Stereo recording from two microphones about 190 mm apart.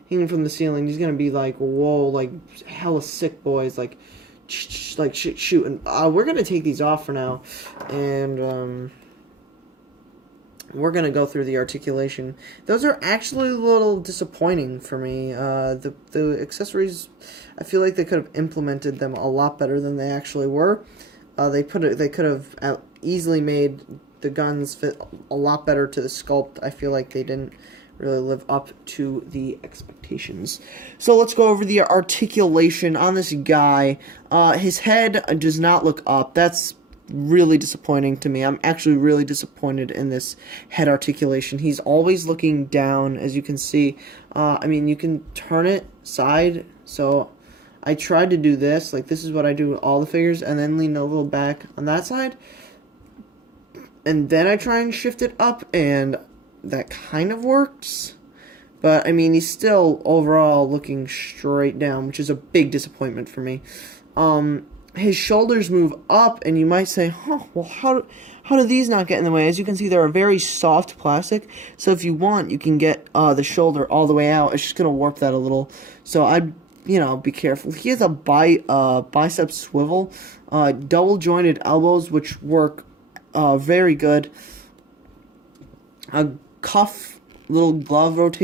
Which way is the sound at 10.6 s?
55° right (ahead or behind).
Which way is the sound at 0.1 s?
55° right (ahead or behind).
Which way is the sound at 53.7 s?
55° right (ahead or behind).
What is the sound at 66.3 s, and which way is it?
Speech, 50° right (ahead or behind).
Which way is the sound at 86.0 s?
55° right (ahead or behind).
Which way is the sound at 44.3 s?
55° right (ahead or behind).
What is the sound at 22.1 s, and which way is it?
Speech, 60° right (ahead or behind).